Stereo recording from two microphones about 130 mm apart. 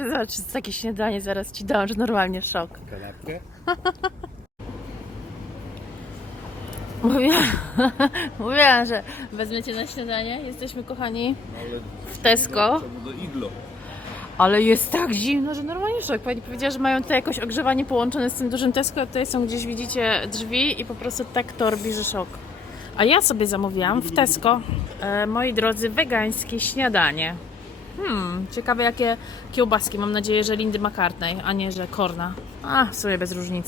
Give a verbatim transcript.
Zobacz, jest takie śniadanie, zaraz ci dam, że normalnie szok. Kanapkę? Mówiłam, mówiłam, że wezmiecie na śniadanie. Jesteśmy, kochani, w Tesco. Ale jest tak zimno, że normalnie szok. Pani powiedziała, że mają tutaj jakoś ogrzewanie połączone z tym dużym Tesco. Tutaj są gdzieś, widzicie, drzwi i po prostu tak torbi, że szok. A ja sobie zamówiłam w Tesco, e, moi drodzy, wegańskie śniadanie. Hmm, ciekawe jakie kiełbaski. Mam nadzieję, że Lindy McCartney, a nie, że Korna. A, w sumie bez różnicy.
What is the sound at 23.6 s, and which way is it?
Speech, 35° left (ahead or behind).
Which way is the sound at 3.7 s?
30° left (ahead or behind).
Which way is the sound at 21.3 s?
30° left (ahead or behind).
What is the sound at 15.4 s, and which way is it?
A woman's voice, 20° right (ahead or behind).